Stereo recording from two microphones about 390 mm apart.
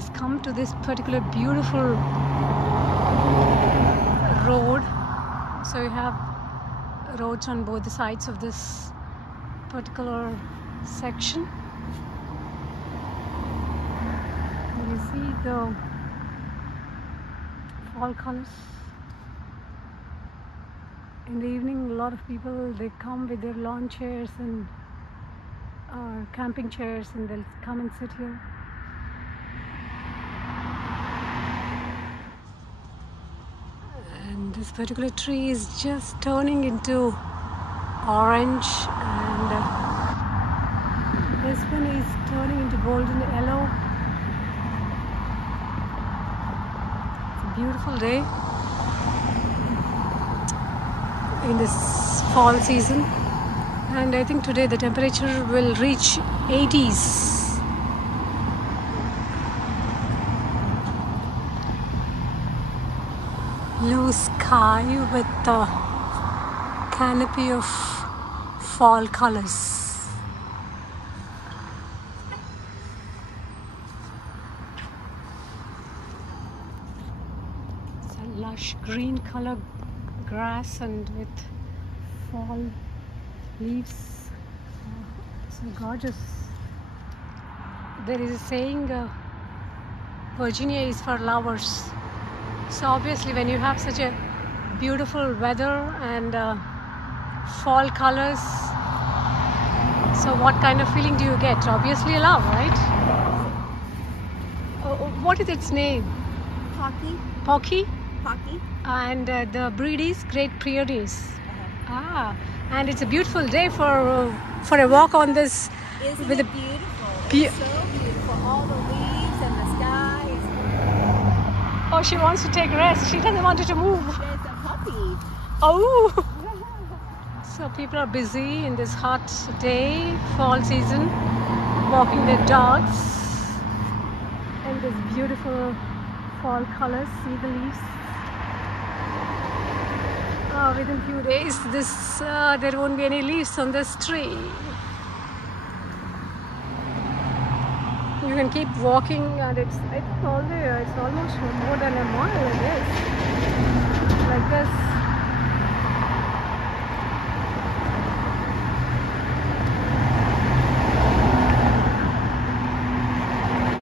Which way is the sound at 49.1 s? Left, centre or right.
Centre.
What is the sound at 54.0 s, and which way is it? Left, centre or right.
Speech, centre.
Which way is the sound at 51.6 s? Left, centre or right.
Centre.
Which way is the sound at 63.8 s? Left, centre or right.
Centre.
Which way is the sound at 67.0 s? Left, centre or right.
Centre.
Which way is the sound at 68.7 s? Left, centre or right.
Centre.